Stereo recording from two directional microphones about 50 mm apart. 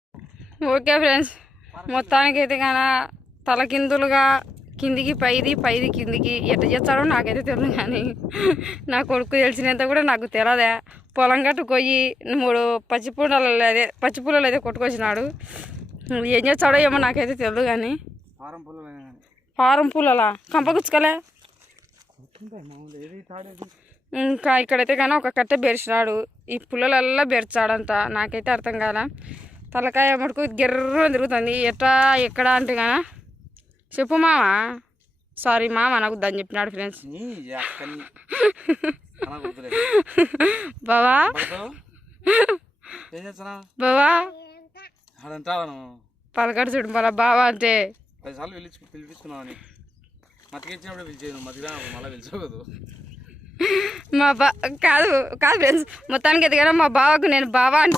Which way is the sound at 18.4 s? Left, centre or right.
Right.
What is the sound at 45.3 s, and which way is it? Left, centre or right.
Speech, centre.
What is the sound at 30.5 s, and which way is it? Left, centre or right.
A woman's voice, right.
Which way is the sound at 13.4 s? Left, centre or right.
Right.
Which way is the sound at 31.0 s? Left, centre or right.
Right.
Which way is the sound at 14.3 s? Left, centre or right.
Centre.